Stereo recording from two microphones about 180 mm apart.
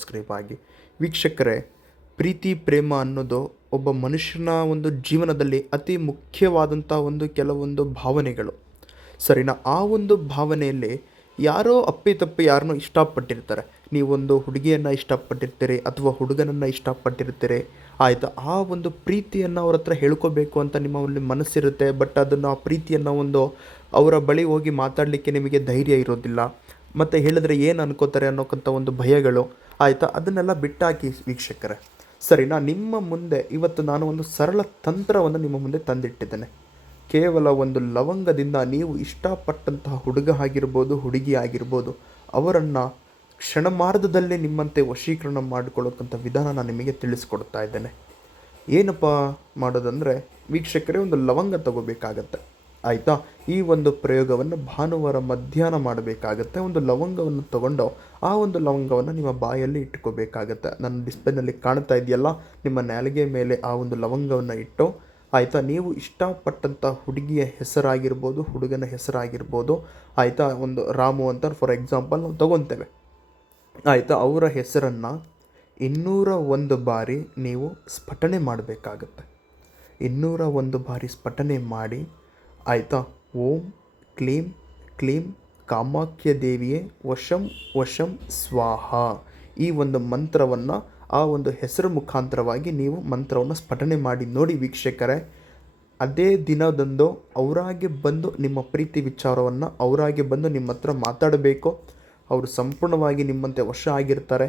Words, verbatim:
Subscribe ಆಗಿ. ವೀಕ್ಷಕರೇ, ಪ್ರೀತಿ ಪ್ರೇಮ ಅನ್ನೋದು ಒಬ್ಬ ಮನುಷ್ಯನ ಒಂದು ಜೀವನದಲ್ಲಿ ಅತಿ ಮುಖ್ಯವಾದಂಥ ಒಂದು ಕೆಲವೊಂದು ಭಾವನೆಗಳು, ಸರಿನಾ? ಆ ಒಂದು ಭಾವನೆಯಲ್ಲಿ ಯಾರೋ ಅಪ್ಪಿತಪ್ಪಿ ಯಾರನ್ನೋ ಇಷ್ಟಪಟ್ಟಿರ್ತಾರೆ. ನೀವೊಂದು ಹುಡುಗಿಯನ್ನು ಇಷ್ಟಪಟ್ಟಿರ್ತೀರಿ ಅಥವಾ ಹುಡುಗನನ್ನು ಇಷ್ಟಪಟ್ಟಿರ್ತೀರಿ, ಆಯಿತಾ? ಆ ಒಂದು ಪ್ರೀತಿಯನ್ನು ಅವ್ರ ಹತ್ರ ಹೇಳ್ಕೋಬೇಕು ಅಂತ ನಿಮ್ಮಲ್ಲಿ ಮನಸ್ಸಿರುತ್ತೆ. ಬಟ್ ಅದನ್ನು ಆ ಪ್ರೀತಿಯನ್ನು ಒಂದು ಅವರ ಬಳಿ ಹೋಗಿ ಮಾತಾಡಲಿಕ್ಕೆ ನಿಮಗೆ ಧೈರ್ಯ ಇರೋದಿಲ್ಲ. ಮತ್ತು ಹೇಳಿದ್ರೆ ಏನು ಅನ್ಕೋತಾರೆ ಅನ್ನೋಕ್ಕಂಥ ಒಂದು ಭಯಗಳು, ಆಯಿತಾ? ಅದನ್ನೆಲ್ಲ ಬಿಟ್ಟಾಕಿ ವೀಕ್ಷಕರೇ, ಸರಿನಾ? ನಿಮ್ಮ ಮುಂದೆ ಇವತ್ತು ನಾನು ಒಂದು ಸರಳ ತಂತ್ರವನ್ನು ನಿಮ್ಮ ಮುಂದೆ ತಂದಿಟ್ಟಿದ್ದೇನೆ. ಕೇವಲ ಒಂದು ಲವಂಗದಿಂದ ನೀವು ಇಷ್ಟಪಟ್ಟಂತಹ ಹುಡುಗ ಆಗಿರ್ಬೋದು, ಹುಡುಗಿ ಆಗಿರ್ಬೋದು, ಅವರನ್ನು ಕ್ಷಣಮಾರ್ಧದಲ್ಲೇ ನಿಮ್ಮಂತೆ ವಶೀಕರಣ ಮಾಡಿಕೊಳ್ಳೋಕ್ಕಂಥ ವಿಧಾನ ನಾನು ನಿಮಗೆ ತಿಳಿಸ್ಕೊಡ್ತಾ ಇದ್ದೇನೆ. ಏನಪ್ಪ ಮಾಡೋದಂದರೆ ವೀಕ್ಷಕರೇ, ಒಂದು ಲವಂಗ ತಗೋಬೇಕಾಗತ್ತೆ, ಆಯಿತಾ? ಈ ಒಂದು ಪ್ರಯೋಗವನ್ನು ಭಾನುವಾರ ಮಧ್ಯಾಹ್ನ ಮಾಡಬೇಕಾಗತ್ತೆ. ಒಂದು ಲವಂಗವನ್ನು ತಗೊಂಡು ಆ ಒಂದು ಲವಂಗವನ್ನು ನಿಮ್ಮ ಬಾಯಲ್ಲಿ ಇಟ್ಕೋಬೇಕಾಗತ್ತೆ. ನನ್ನ ಡಿಸ್ಪ್ಲೇನಲ್ಲಿ ಕಾಣ್ತಾ ಇದೆಯಲ್ಲ, ನಿಮ್ಮ ನಾಲಿಗೆ ಮೇಲೆ ಆ ಒಂದು ಲವಂಗವನ್ನು ಇಟ್ಟು, ಆಯಿತಾ? ನೀವು ಇಷ್ಟಪಟ್ಟಂಥ ಹುಡುಗಿಯ ಹೆಸರಾಗಿರ್ಬೋದು, ಹುಡುಗನ ಹೆಸರಾಗಿರ್ಬೋದು, ಆಯಿತಾ? ಒಂದು ರಾಮು ಅಂತ ಫಾರ್ ಎಕ್ಸಾಂಪಲ್ ನಾವು ತೊಗೊತೇವೆ, ಆಯಿತಾ? ಅವರ ಹೆಸರನ್ನು ಇನ್ನೂರ ಒಂದು ಬಾರಿ ನೀವು ಸ್ಫಟನೆ ಮಾಡಬೇಕಾಗತ್ತೆ. ಇನ್ನೂರ ಒಂದು ಬಾರಿ ಸ್ಫಟನೆ ಮಾಡಿ, ಆಯಿತಾ? ಓಂ ಕ್ಲೀಂ ಕ್ಲೀಂ ಕಾಮಾಖ್ಯ ದೇವಿಯೇ ವಶಂ ವಶಂ ಸ್ವಾಹ, ಈ ಒಂದು ಮಂತ್ರವನ್ನು ಆ ಒಂದು ಹೆಸರು ಮುಖಾಂತರವಾಗಿ ನೀವು ಮಂತ್ರವನ್ನು ಸ್ಫಟನೆ ಮಾಡಿ ನೋಡಿ ವೀಕ್ಷಕರೇ. ಅದೇ ದಿನದಂದು ಅವರಾಗೆ ಬಂದು ನಿಮ್ಮ ಪ್ರೀತಿ ವಿಚಾರವನ್ನು ಅವರಾಗೆ ಬಂದು ನಿಮ್ಮ ಹತ್ರ ಮಾತಾಡಬೇಕು. ಅವರು ಸಂಪೂರ್ಣವಾಗಿ ನಿಮ್ಮಂತೆ ವಶ ಆಗಿರ್ತಾರೆ.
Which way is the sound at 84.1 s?
10° left (ahead or behind).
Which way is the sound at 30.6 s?
15° left (ahead or behind).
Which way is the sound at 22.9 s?
Centre (ahead or behind).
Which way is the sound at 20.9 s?
10° left (ahead or behind).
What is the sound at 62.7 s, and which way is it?
Speech, 15° left (ahead or behind).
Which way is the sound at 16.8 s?
10° left (ahead or behind).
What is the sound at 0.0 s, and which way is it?
A man's voice, 15° right (ahead or behind).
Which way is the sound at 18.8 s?
Centre (ahead or behind).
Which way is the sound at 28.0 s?
20° left (ahead or behind).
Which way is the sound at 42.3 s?
15° left (ahead or behind).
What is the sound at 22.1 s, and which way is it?
Speech, 10° right (ahead or behind).